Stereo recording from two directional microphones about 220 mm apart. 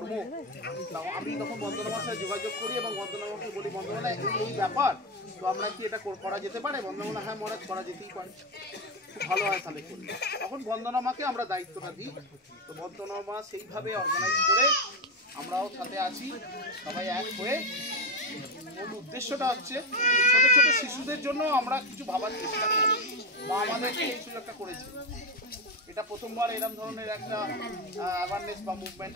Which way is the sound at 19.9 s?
35° left (ahead or behind).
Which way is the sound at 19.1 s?
15° right (ahead or behind).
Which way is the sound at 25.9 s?
15° right (ahead or behind).